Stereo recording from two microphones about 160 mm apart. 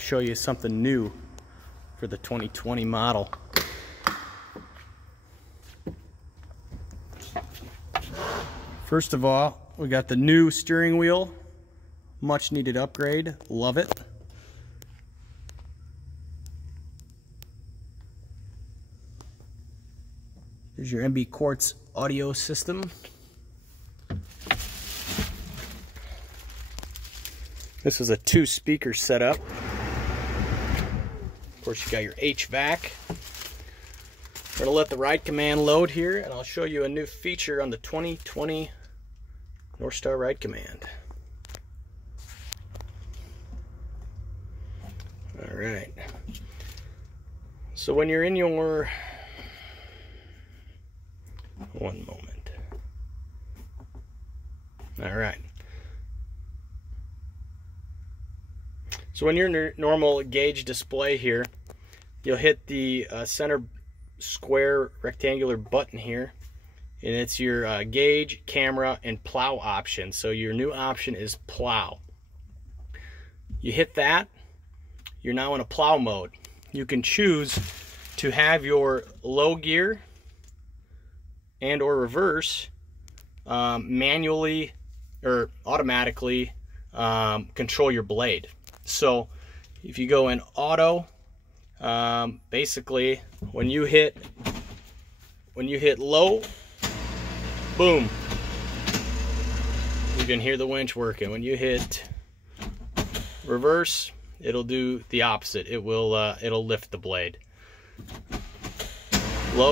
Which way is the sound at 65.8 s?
10° right (ahead or behind).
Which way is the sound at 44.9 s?
5° right (ahead or behind).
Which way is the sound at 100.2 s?
Centre (ahead or behind).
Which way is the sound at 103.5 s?
5° right (ahead or behind).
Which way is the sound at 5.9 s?
65° right (ahead or behind).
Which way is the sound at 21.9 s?
10° left (ahead or behind).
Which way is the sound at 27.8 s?
10° right (ahead or behind).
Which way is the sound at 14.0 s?
35° left (ahead or behind).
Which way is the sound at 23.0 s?
5° left (ahead or behind).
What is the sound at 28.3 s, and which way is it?
Speech, 25° right (ahead or behind).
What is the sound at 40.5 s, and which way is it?
Speech, 15° left (ahead or behind).